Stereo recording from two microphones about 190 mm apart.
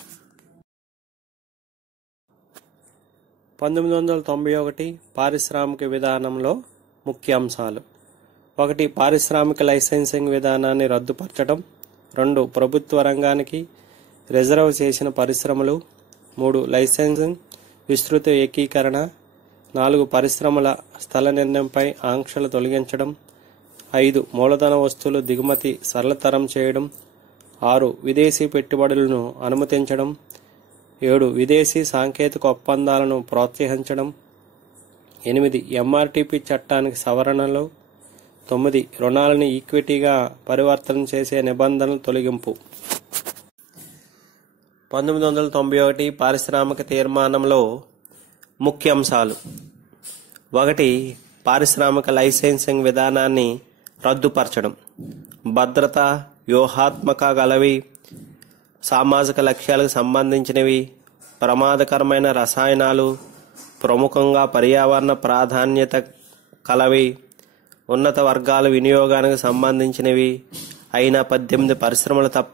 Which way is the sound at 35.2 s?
35° right (ahead or behind).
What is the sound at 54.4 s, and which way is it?
Speech, 40° right (ahead or behind).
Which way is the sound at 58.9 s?
40° right (ahead or behind).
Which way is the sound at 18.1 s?
35° right (ahead or behind).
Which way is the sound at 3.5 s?
30° right (ahead or behind).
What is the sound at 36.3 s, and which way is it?
Speech, 35° right (ahead or behind).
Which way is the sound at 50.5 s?
40° right (ahead or behind).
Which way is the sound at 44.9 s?
25° right (ahead or behind).